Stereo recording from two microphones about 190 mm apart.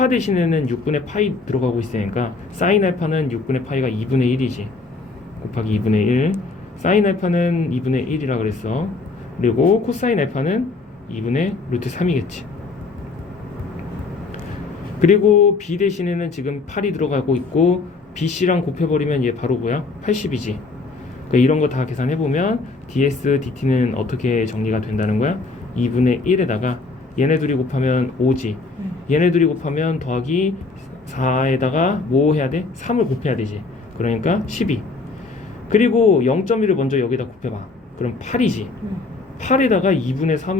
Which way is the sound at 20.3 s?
35° left (ahead or behind).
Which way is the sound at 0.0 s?
35° left (ahead or behind).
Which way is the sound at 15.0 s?
40° left (ahead or behind).